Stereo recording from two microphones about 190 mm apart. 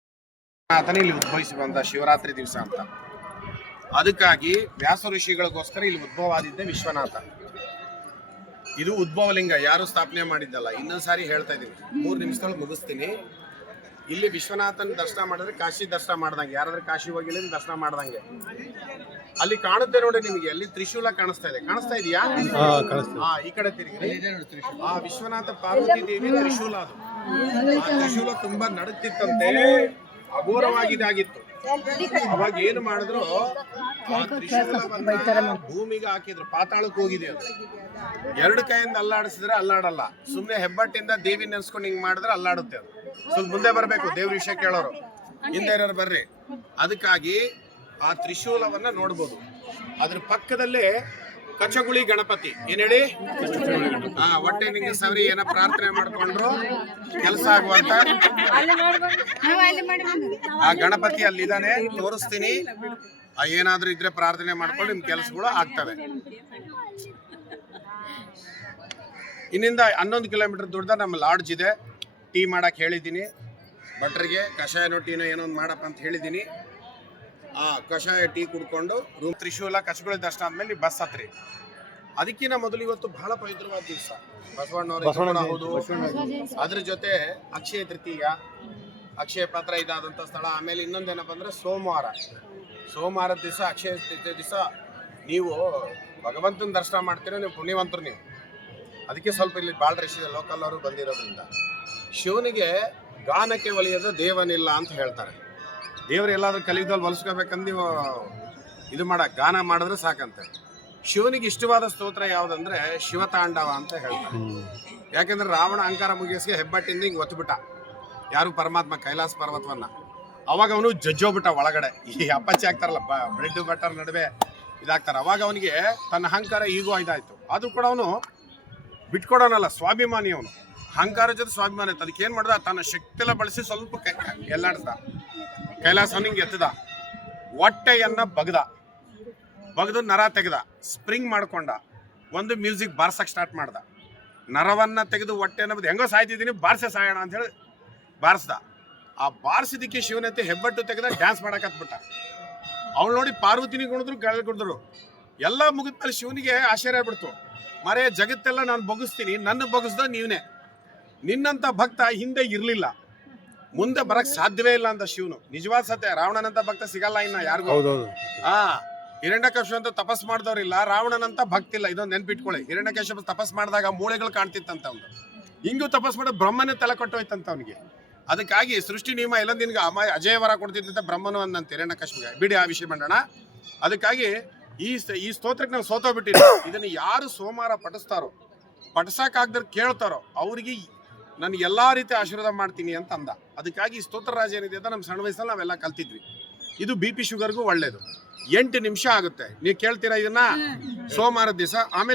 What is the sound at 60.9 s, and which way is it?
Speech, 15° right (ahead or behind).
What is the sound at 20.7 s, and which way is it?
A man's voice, 5° left (ahead or behind).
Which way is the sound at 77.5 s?
45° right (ahead or behind).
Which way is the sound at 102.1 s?
25° right (ahead or behind).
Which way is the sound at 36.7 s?
65° left (ahead or behind).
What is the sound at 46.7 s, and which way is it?
Speech, 60° right (ahead or behind).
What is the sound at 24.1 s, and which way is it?
Speech, 65° right (ahead or behind).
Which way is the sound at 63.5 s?
Centre (ahead or behind).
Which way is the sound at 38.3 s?
35° left (ahead or behind).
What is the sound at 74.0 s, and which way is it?
A man's voice, 50° right (ahead or behind).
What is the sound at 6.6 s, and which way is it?
Speech, 5° right (ahead or behind).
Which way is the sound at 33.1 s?
35° left (ahead or behind).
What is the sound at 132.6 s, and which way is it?
A man's voice, 15° right (ahead or behind).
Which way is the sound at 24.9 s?
10° left (ahead or behind).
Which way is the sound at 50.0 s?
50° right (ahead or behind).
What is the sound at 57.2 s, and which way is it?
Speech, 20° right (ahead or behind).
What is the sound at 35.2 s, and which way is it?
Speech, 35° left (ahead or behind).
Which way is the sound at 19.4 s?
10° left (ahead or behind).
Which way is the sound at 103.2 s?
10° right (ahead or behind).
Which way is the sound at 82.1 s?
20° right (ahead or behind).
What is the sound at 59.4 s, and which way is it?
A woman's voice, 45° left (ahead or behind).